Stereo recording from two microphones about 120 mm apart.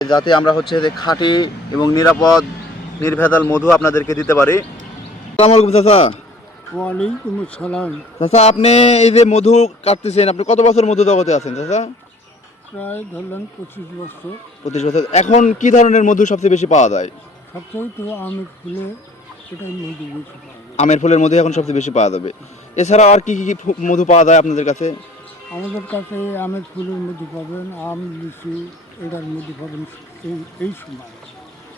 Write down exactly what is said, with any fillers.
যাতে আমরা হচ্ছে যে খাঁটি এবং নিরাপদ নির্ভেজাল মধু আপনাদেরকে দিতে পারি। আসসালামু আলাইকুম চাচা। ওয়ালাইকুম আসসালাম। চাচা আপনি এই যে মধু কাটতেছেন, আপনি কত বছর মধু জগতে আছেন চাচা? প্রায় ধরলেন পঁচিশ বছর। পঁচিশ বছর। এখন কি ধরনের মধু সবচেয়ে বেশি পাওয়া যায়? সবচেয়ে তো আমের ফুলে এটাই মধু বেশি পাওয়া যায়। আমের ফুলের মধু এখন সবচেয়ে বেশি পাওয়া যাবে। এছাড়াও আর কি কি মধু পাওয়া যায় আপনাদের কাছে? আমাদের কাছে আমের ফুলের মধু পাবেন, আম লিচু এটার মধু পাবেন এই এই সময়।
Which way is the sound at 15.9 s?
90° left.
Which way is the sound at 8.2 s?
60° left (ahead or behind).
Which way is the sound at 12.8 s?
15° left (ahead or behind).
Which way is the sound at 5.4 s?
60° left (ahead or behind).